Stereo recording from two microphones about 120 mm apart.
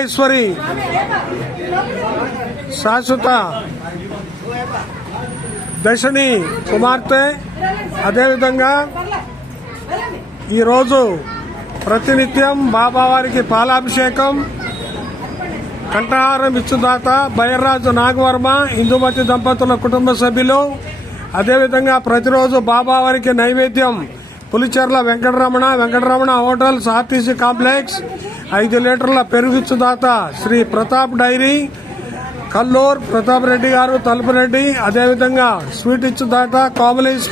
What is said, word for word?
ఈశ్వరి శాశ్వత దశని కుమార్తె. అదేవిధంగా ఈరోజు ప్రతినిత్యం బాబావారికి పాలాభిషేకం, కంఠహారం ఇచ్చుదాత బైర్రాజు నాగవర్మ, ఇందుమతి దంపతుల కుటుంబ సభ్యులు. అదేవిధంగా ప్రతిరోజు బాబావారికి నైవేద్యం Pulicherla Venkataramana Venkataramana hotels RTC complex, ఐదు లీటర్ల పెరుగుచ్చుదాత శ్రీ ప్రతాప్ డైరీ కల్లూర్ ప్రతాప్ రెడ్డి గారు తలుపురెడ్డి. అదేవిధంగా స్వీట్ ఇచ్చుదాత కోమలి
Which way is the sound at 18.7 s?
25° left (ahead or behind).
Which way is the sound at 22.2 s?
35° left (ahead or behind).